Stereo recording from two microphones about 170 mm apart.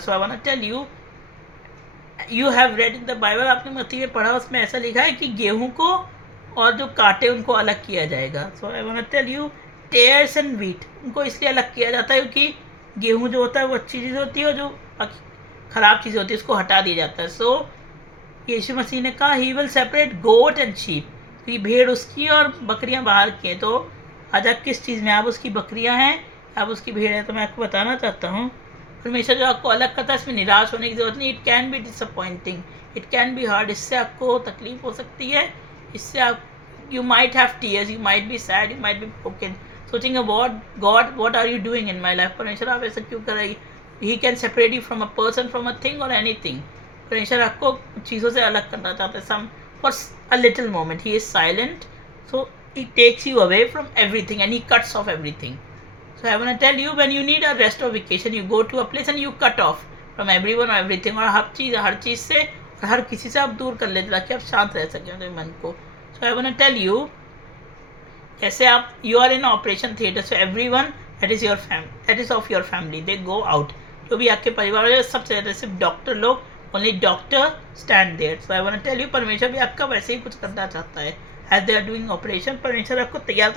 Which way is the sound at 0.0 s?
20° right (ahead or behind).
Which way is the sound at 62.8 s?
20° right (ahead or behind).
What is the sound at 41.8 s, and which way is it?
A woman's voice, 20° right (ahead or behind).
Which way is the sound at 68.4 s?
25° right (ahead or behind).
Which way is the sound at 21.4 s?
20° right (ahead or behind).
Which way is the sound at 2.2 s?
20° right (ahead or behind).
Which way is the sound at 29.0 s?
25° right (ahead or behind).